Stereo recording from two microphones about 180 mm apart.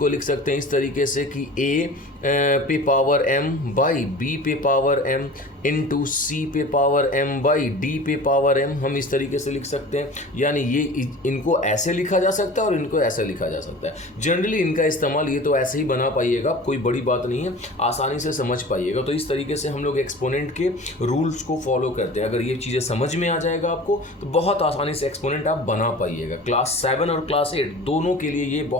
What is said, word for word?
को लिख सकते हैं इस तरीके से कि ए पे पावर एम बाई बी पे पावर एम इनटू सी पे पावर एम बाई डी पे पावर एम, हम इस तरीके से लिख सकते हैं। यानी ये इनको ऐसे लिखा जा सकता है और इनको ऐसे लिखा जा सकता है। जनरली इनका इस्तेमाल ये तो ऐसे ही बना पाइएगा, कोई बड़ी बात नहीं है, आसानी से समझ पाइएगा। तो इस तरीके से हम लोग एक्सपोनेंट के रूल्स को फॉलो करते हैं। अगर ये चीज़ें समझ में आ जाएगा आपको तो बहुत आसानी से एक्सपोनेंट आप बना पाइएगा। क्लास सेवन और क्लास एट दोनों के लिए ये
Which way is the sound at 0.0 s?
50° left (ahead or behind).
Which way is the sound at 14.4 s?
50° left (ahead or behind).